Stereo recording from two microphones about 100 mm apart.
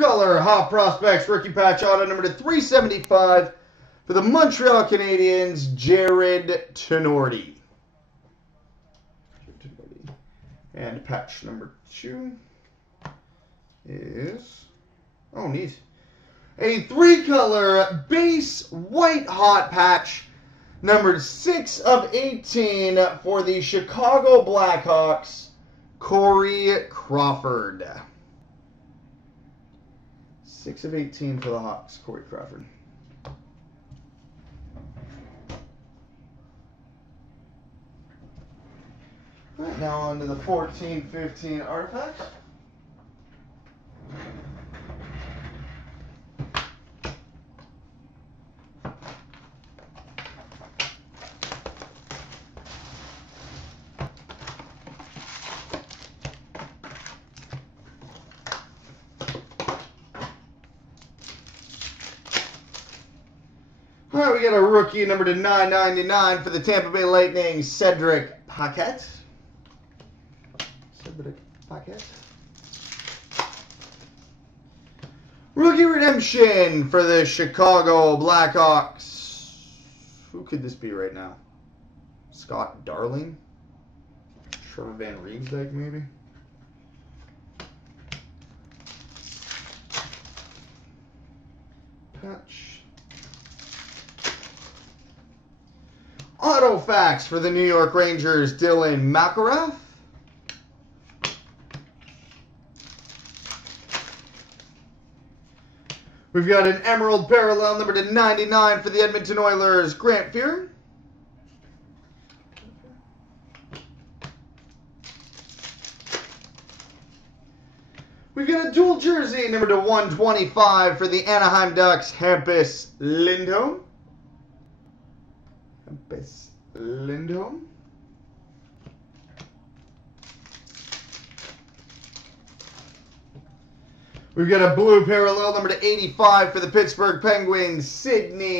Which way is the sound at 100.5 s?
10° left (ahead or behind).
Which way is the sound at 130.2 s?
20° left (ahead or behind).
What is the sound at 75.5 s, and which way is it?
Speech, 25° left (ahead or behind).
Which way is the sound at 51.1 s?
20° left (ahead or behind).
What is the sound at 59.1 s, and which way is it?
Dog, 30° left (ahead or behind).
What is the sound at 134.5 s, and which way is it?
A man's voice, 25° left (ahead or behind).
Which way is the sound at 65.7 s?
40° left (ahead or behind).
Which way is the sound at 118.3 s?
25° left (ahead or behind).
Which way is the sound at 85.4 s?
20° left (ahead or behind).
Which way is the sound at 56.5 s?
20° left (ahead or behind).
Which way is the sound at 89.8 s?
25° left (ahead or behind).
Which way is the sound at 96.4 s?
25° left (ahead or behind).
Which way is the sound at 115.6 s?
25° left (ahead or behind).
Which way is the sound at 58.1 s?
30° left (ahead or behind).